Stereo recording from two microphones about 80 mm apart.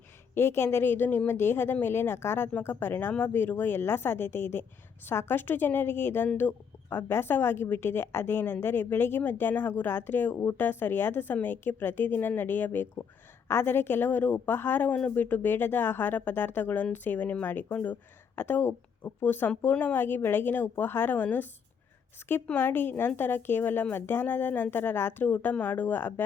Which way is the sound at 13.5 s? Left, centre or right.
Left.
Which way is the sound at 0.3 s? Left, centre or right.
Left.